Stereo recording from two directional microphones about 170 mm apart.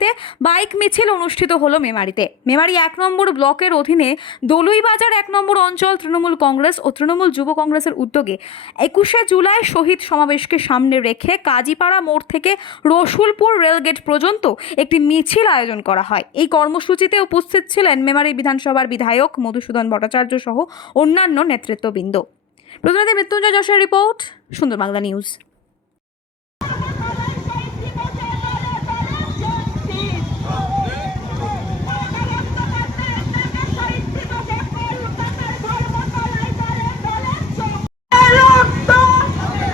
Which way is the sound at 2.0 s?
25° left (ahead or behind).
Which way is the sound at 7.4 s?
15° left (ahead or behind).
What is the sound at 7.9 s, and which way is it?
Speech, 40° left (ahead or behind).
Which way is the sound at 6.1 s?
25° left (ahead or behind).